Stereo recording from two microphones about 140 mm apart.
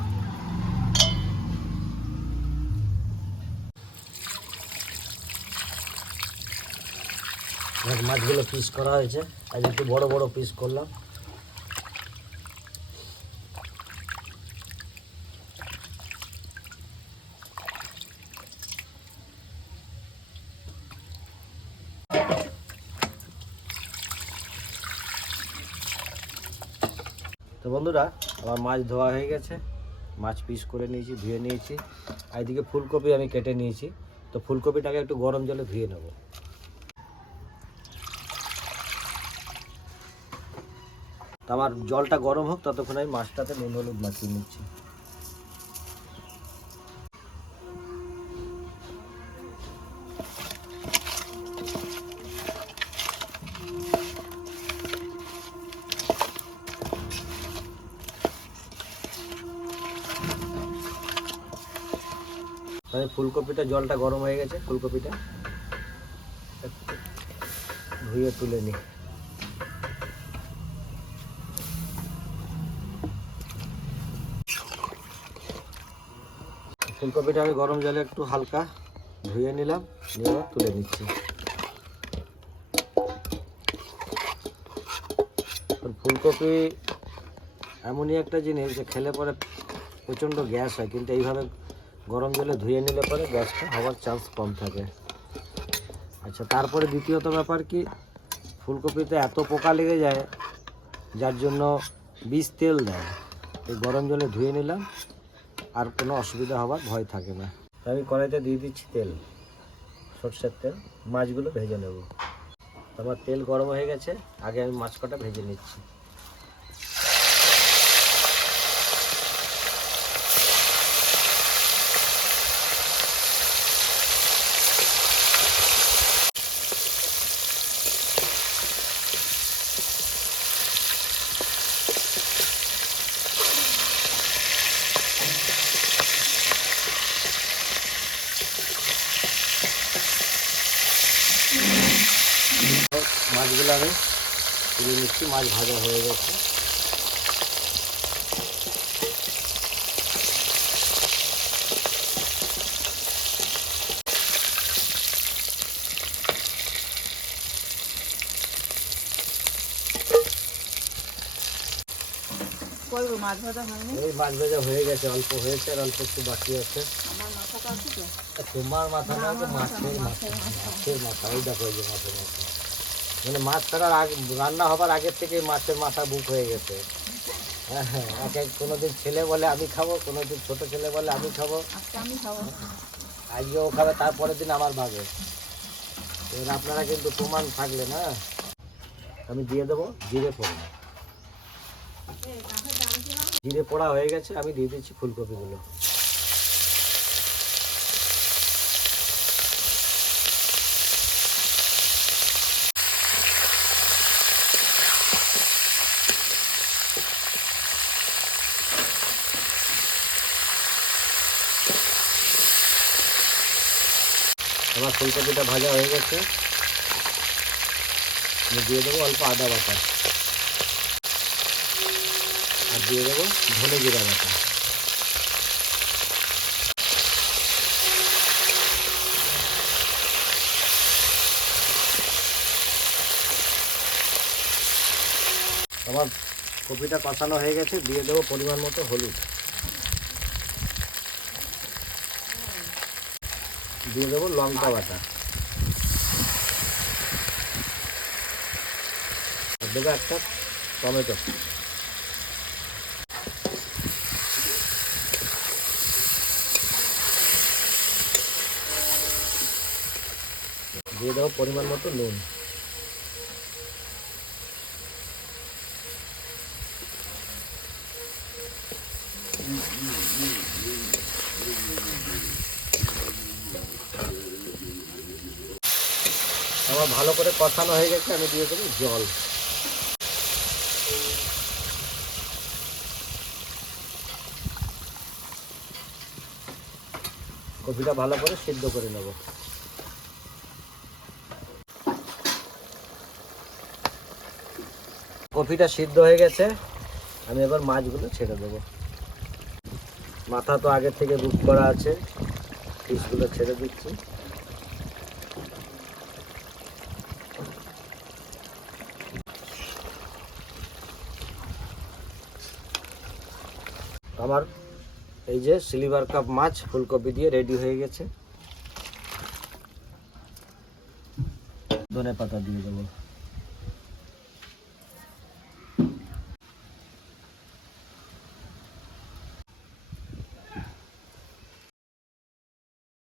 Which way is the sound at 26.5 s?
40° right (ahead or behind).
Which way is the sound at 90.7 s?
Centre (ahead or behind).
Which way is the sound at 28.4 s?
15° right (ahead or behind).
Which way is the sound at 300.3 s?
10° right (ahead or behind).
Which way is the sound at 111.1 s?
5° right (ahead or behind).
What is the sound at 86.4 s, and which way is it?
Speech, centre (ahead or behind).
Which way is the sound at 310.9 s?
Centre (ahead or behind).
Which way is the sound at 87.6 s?
15° right (ahead or behind).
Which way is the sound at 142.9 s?
15° right (ahead or behind).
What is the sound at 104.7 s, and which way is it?
Speech, 10° right (ahead or behind).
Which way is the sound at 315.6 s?
Centre (ahead or behind).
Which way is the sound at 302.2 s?
15° right (ahead or behind).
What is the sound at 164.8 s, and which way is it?
Speech, 10° right (ahead or behind).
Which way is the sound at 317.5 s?
15° right (ahead or behind).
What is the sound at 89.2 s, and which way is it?
Dishes, 15° right (ahead or behind).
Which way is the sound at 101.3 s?
5° right (ahead or behind).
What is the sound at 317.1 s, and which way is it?
Speech, 40° right (ahead or behind).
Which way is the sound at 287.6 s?
Centre (ahead or behind).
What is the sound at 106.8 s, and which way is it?
Speech, 5° right (ahead or behind).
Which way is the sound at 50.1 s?
Centre (ahead or behind).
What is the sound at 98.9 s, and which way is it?
Speech, 40° right (ahead or behind).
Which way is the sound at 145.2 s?
35° right (ahead or behind).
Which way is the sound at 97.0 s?
35° right (ahead or behind).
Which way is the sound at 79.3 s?
15° right (ahead or behind).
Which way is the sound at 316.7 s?
30° right (ahead or behind).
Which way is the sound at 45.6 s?
Centre (ahead or behind).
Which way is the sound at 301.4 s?
15° right (ahead or behind).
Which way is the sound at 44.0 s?
Centre (ahead or behind).